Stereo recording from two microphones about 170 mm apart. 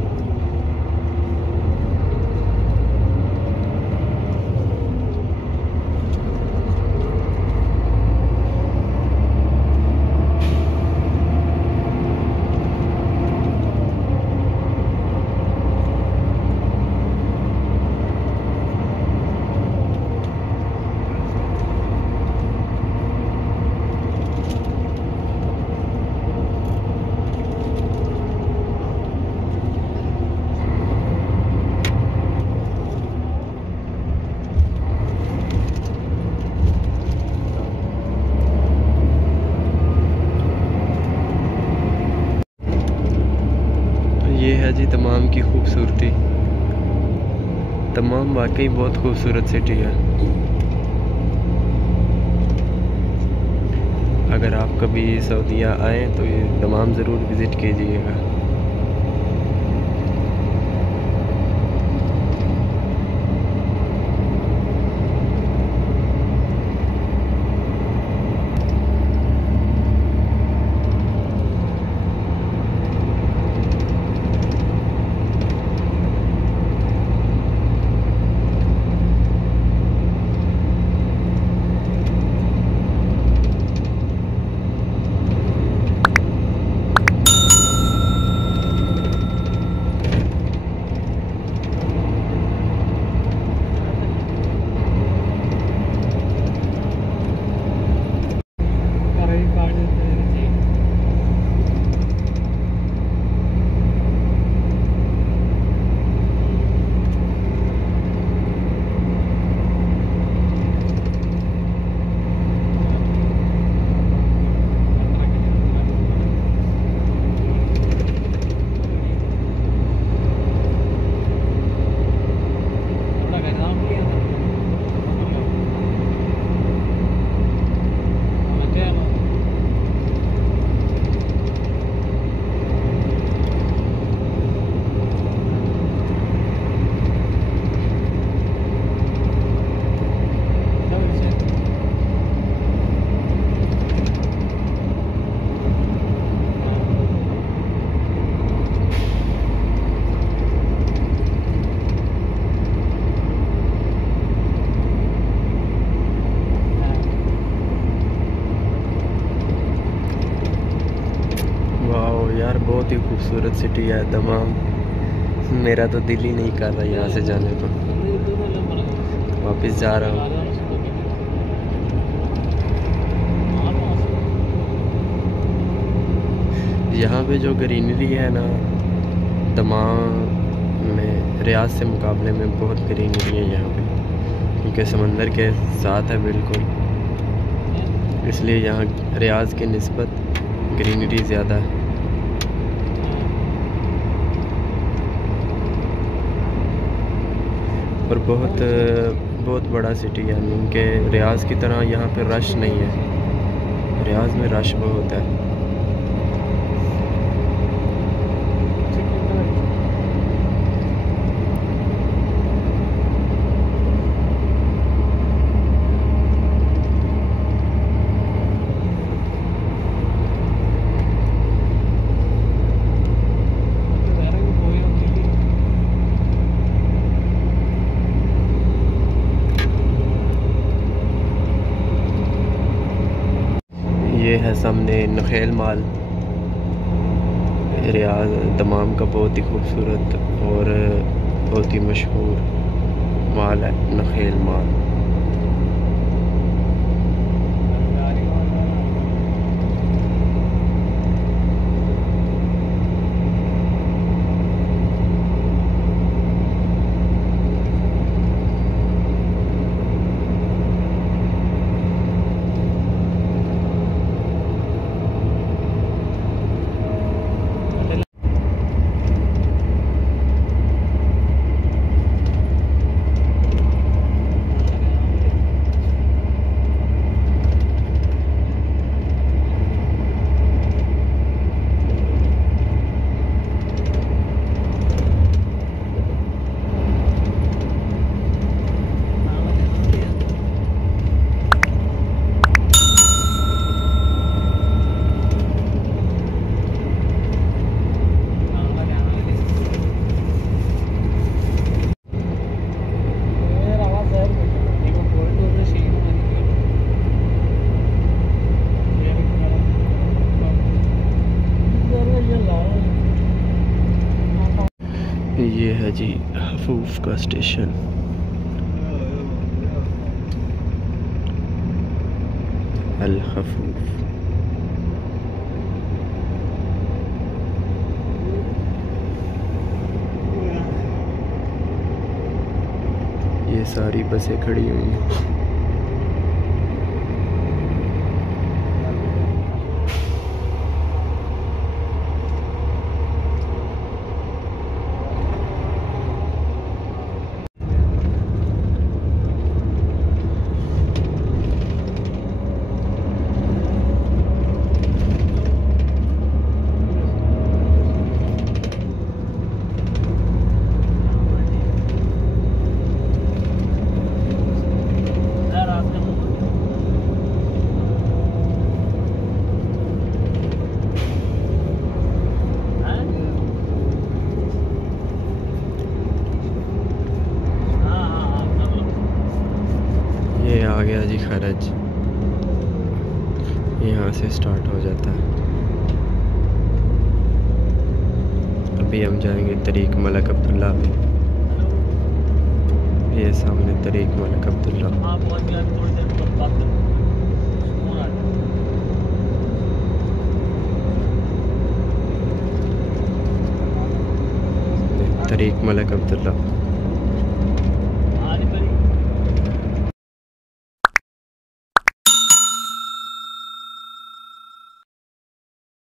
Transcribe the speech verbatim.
ये है जी दमाम की खूबसूरती। दमाम वाकई बहुत खूबसूरत सिटी है। अगर आप कभी सऊदीया आएँ तो ये दमाम ज़रूर विज़िट कीजिएगा। यार बहुत ही खूबसूरत सिटी है दमाम। मेरा तो दिल ही नहीं कर रहा यहाँ से जाने को, वापस जा रहा हूँ। यहाँ पे जो ग्रीनरी है ना, दमाम में रियाद से मुकाबले में बहुत ग्रीनरी है यहाँ पे, क्योंकि समंदर के साथ है बिल्कुल, इसलिए यहाँ रियाद की निस्बत ग्रीनरी ज़्यादा है। और बहुत बहुत बड़ा सिटी है, यानी कि रियाद की तरह यहाँ पे रश नहीं है। रियाद में रश बहुत है। ये है सामने नखेल माल, रियाद दमाम का बहुत ही खूबसूरत और बहुत ही मशहूर माल है नखेल माल। ये है जी हफूफ का स्टेशन। अल हफूफ। ये सारी बसें खड़ी हुई हैं। आ गया जी खरज, यहाँ से स्टार्ट हो जाता है। अभी हम जाएंगे तरीक मलिक अब्दुल्ला में। ये सामने तरीक मलिक अब्दुल्ला। तरीक मलिक अब्दुल्ला।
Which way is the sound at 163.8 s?
15° left (ahead or behind).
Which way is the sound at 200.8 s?
10° left (ahead or behind).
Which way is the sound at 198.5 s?
10° left (ahead or behind).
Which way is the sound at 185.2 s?
10° left (ahead or behind).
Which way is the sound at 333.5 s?
15° left (ahead or behind).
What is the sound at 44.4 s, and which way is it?
Vehicle, centre (ahead or behind).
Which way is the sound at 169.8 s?
5° left (ahead or behind).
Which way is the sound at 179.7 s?
20° right (ahead or behind).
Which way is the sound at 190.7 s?
5° left (ahead or behind).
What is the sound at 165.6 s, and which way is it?
Speech, 10° left (ahead or behind).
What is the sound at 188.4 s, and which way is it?
Speech, 5° left (ahead or behind).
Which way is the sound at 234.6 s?
5° left (ahead or behind).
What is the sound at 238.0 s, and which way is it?
Speech, 10° left (ahead or behind).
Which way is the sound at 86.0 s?
Centre (ahead or behind).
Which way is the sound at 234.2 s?
10° left (ahead or behind).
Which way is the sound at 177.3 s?
10° left (ahead or behind).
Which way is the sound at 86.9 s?
Centre (ahead or behind).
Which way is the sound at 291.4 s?
Centre (ahead or behind).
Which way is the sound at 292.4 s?
Centre (ahead or behind).